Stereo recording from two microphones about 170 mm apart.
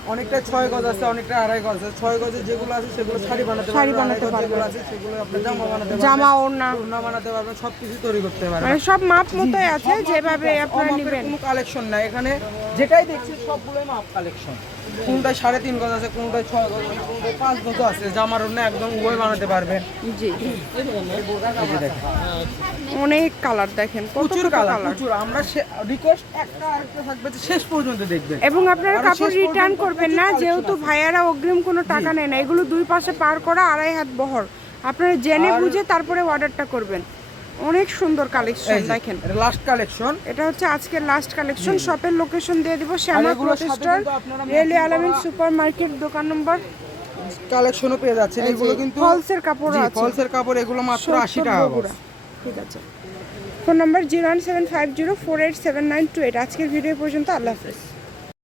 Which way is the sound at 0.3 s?
15° right (ahead or behind).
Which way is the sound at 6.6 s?
10° right (ahead or behind).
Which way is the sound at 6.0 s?
25° right (ahead or behind).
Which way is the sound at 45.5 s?
30° right (ahead or behind).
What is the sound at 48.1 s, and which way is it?
Speech, 20° right (ahead or behind).